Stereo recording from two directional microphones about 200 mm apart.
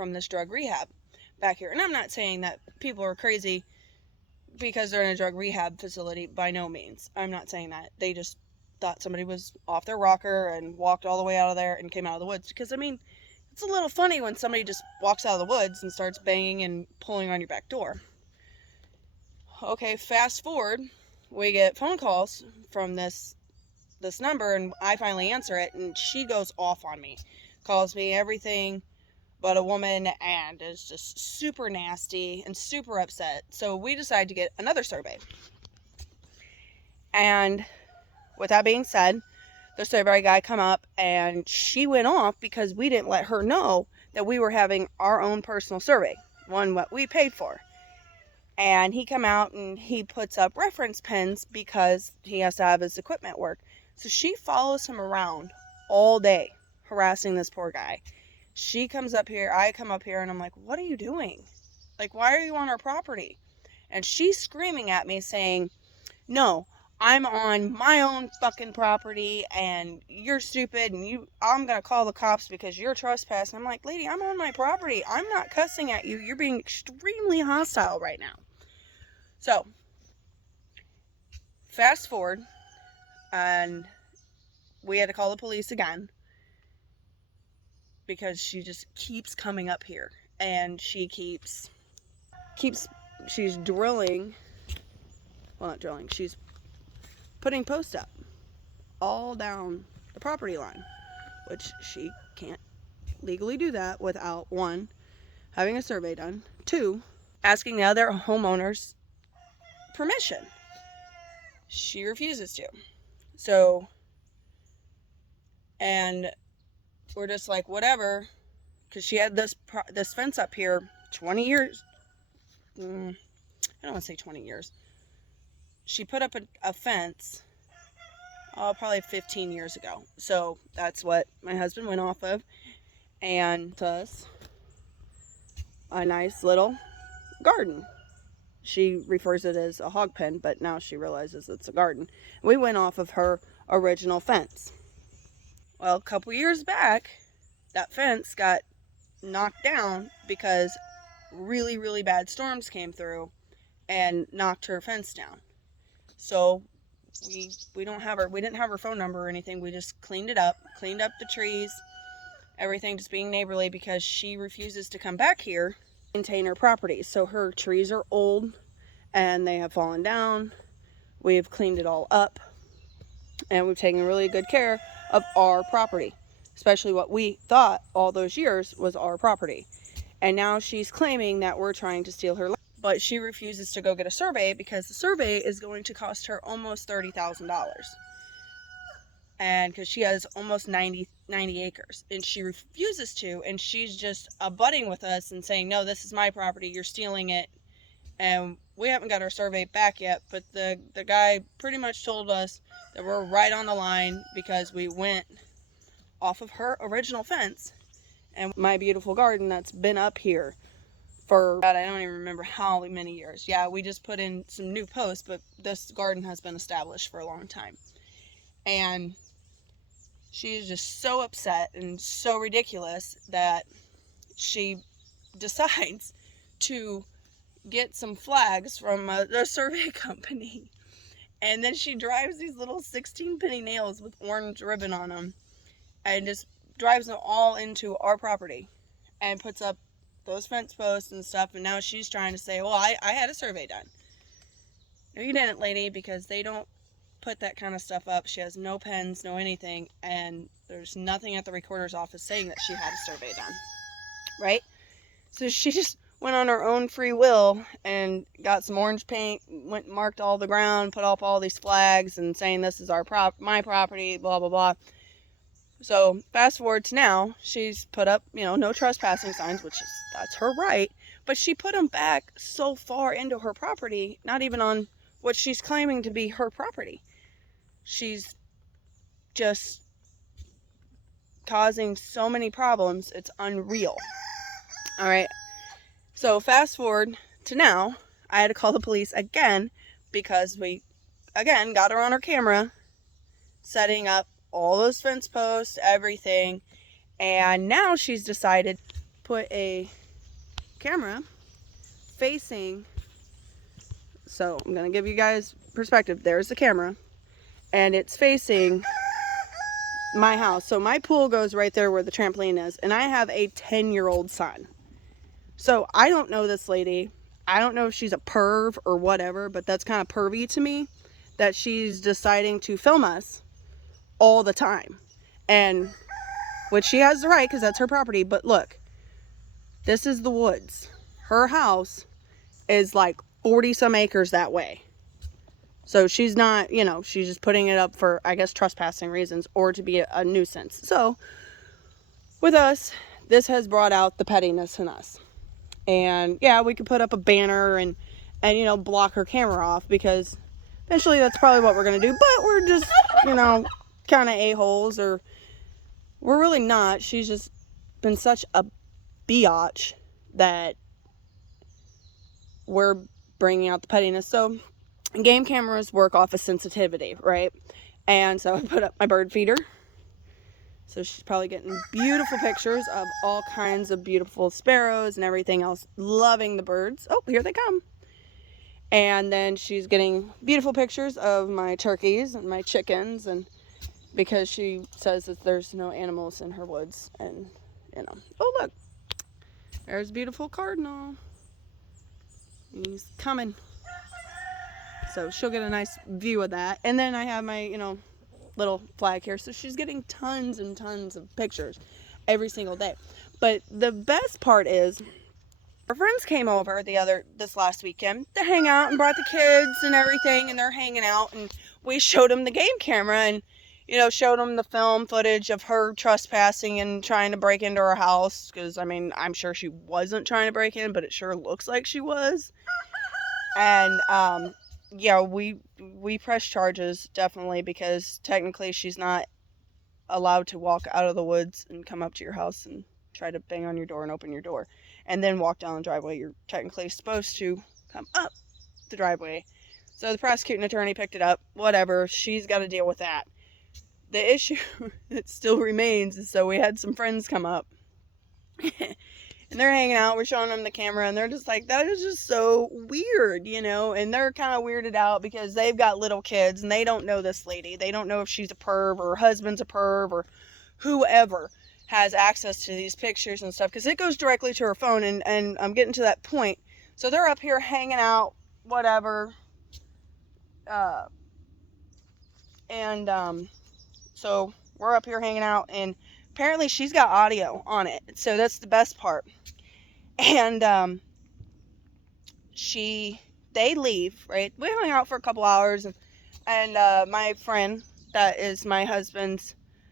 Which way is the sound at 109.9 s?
15° right (ahead or behind).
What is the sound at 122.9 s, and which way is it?
Speech, 25° right (ahead or behind).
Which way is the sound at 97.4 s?
5° right (ahead or behind).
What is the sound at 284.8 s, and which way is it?
Speech, 5° right (ahead or behind).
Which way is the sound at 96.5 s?
55° left (ahead or behind).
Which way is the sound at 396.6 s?
5° right (ahead or behind).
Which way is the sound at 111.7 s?
15° right (ahead or behind).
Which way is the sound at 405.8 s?
10° right (ahead or behind).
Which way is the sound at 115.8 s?
15° right (ahead or behind).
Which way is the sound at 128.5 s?
15° right (ahead or behind).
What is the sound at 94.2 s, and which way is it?
Speech, 15° right (ahead or behind).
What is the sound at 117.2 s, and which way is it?
Speech, 20° right (ahead or behind).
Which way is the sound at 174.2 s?
40° right (ahead or behind).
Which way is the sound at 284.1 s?
5° left (ahead or behind).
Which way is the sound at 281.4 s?
10° right (ahead or behind).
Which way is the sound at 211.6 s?
10° right (ahead or behind).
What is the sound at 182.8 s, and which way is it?
Speech, 10° right (ahead or behind).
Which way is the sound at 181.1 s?
40° right (ahead or behind).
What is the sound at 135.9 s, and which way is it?
Speech, 20° right (ahead or behind).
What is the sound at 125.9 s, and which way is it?
Speech, 15° right (ahead or behind).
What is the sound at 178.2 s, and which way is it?
Speech, 40° right (ahead or behind).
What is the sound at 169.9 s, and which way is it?
Speech, 50° right (ahead or behind).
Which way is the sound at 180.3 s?
10° right (ahead or behind).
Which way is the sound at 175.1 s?
10° right (ahead or behind).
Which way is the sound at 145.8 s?
10° right (ahead or behind).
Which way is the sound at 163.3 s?
15° right (ahead or behind).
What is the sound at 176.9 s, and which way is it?
Speech, 5° right (ahead or behind).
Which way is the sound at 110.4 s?
10° left (ahead or behind).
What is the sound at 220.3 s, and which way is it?
Speech, 20° right (ahead or behind).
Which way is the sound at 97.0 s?
65° left (ahead or behind).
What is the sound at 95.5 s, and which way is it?
Speech, 10° right (ahead or behind).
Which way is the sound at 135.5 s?
35° right (ahead or behind).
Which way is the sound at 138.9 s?
55° right (ahead or behind).